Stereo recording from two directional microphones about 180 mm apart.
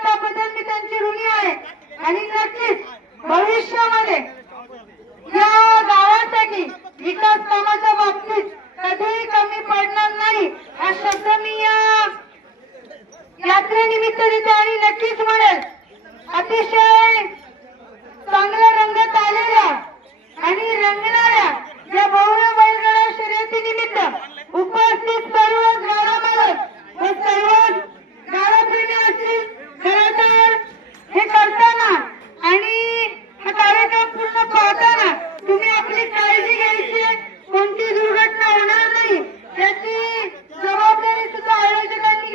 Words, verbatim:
त्याबद्दल मी त्यांची ऋणी आहे आणि नक्कीच भविष्यामध्ये या गावासाठी विकास कामाच्या बाबतीत कधीही कमी पडणार नाही हा शब्द मी या यात्रेनिमित्त देते आणि नक्कीच म्हणेल अतिशय चांगल्या रंगात आलेल्या आणि रंगणाऱ्या या भव्य बैलगाडा शर्यतीनिमित्त उपस्थित सर्व गाडा मालक व सर्व गाडाप्रेमी असतील खरं तर हे करताना आणि हा कार्यक्रम पूर्ण पाहताना तुम्ही आपली काळजी घ्यायची, कोणती दुर्घटना होणार नाही याची जबाबदारी सुद्धा आयोजकांनी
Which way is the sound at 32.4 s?
35° left (ahead or behind).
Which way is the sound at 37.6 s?
90° left.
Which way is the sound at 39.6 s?
30° left (ahead or behind).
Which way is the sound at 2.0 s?
10° left (ahead or behind).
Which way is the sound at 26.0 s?
15° right (ahead or behind).